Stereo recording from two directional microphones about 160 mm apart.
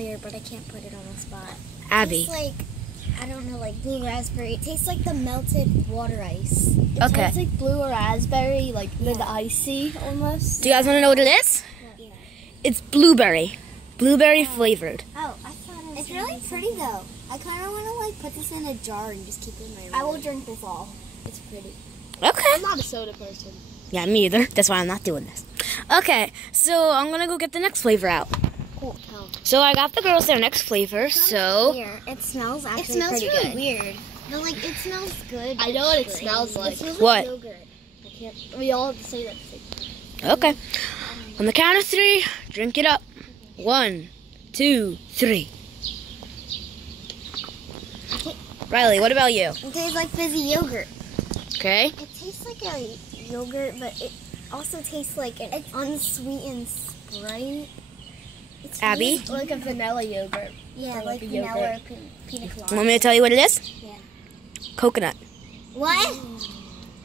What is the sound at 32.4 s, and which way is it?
A woman's voice, 25° left (ahead or behind).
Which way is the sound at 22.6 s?
20° left (ahead or behind).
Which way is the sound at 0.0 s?
5° left (ahead or behind).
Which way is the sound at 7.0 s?
5° right (ahead or behind).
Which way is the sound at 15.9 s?
10° right (ahead or behind).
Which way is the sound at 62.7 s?
Centre (ahead or behind).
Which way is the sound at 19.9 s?
10° left (ahead or behind).